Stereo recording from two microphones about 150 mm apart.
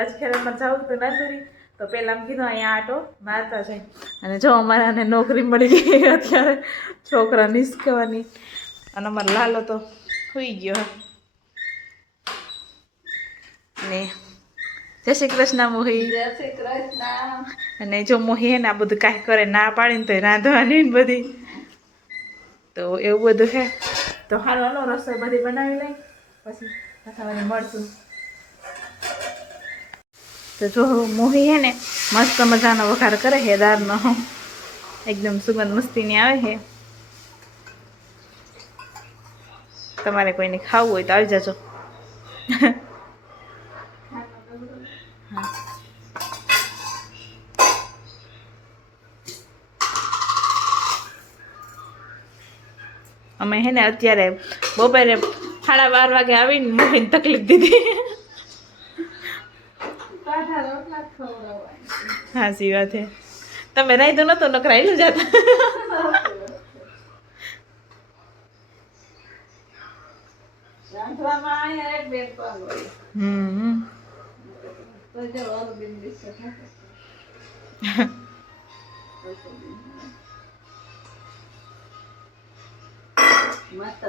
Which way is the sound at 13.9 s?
25° right (ahead or behind).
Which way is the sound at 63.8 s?
35° right (ahead or behind).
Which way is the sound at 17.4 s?
25° right (ahead or behind).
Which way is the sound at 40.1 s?
20° right (ahead or behind).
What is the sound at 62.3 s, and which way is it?
Speech, 30° right (ahead or behind).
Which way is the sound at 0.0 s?
15° right (ahead or behind).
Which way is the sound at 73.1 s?
20° right (ahead or behind).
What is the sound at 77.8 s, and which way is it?
Speech, 5° right (ahead or behind).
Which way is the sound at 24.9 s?
5° right (ahead or behind).